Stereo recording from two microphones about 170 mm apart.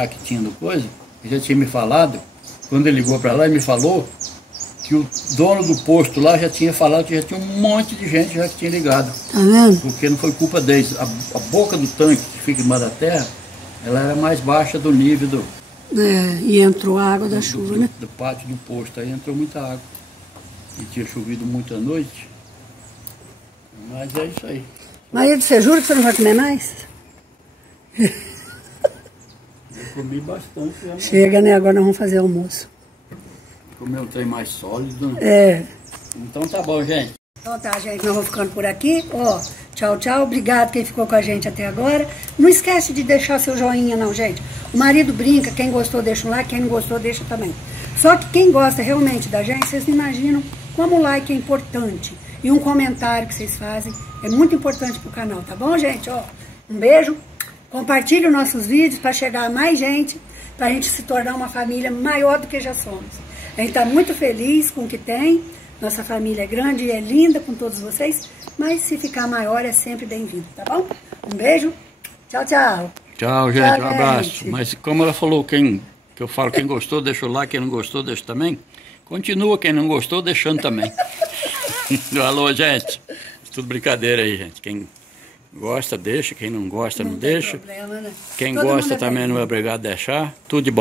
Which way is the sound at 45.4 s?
5° left (ahead or behind).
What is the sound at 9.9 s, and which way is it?
Speech, 5° left (ahead or behind).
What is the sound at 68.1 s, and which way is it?
A woman's voice, 15° left (ahead or behind).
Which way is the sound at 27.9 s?
15° right (ahead or behind).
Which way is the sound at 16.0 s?
15° right (ahead or behind).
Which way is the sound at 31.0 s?
20° right (ahead or behind).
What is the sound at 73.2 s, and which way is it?
Speech, 5° left (ahead or behind).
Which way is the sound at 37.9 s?
15° left (ahead or behind).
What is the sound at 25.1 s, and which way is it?
Speech, 20° right (ahead or behind).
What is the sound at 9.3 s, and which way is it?
Speech, 20° right (ahead or behind).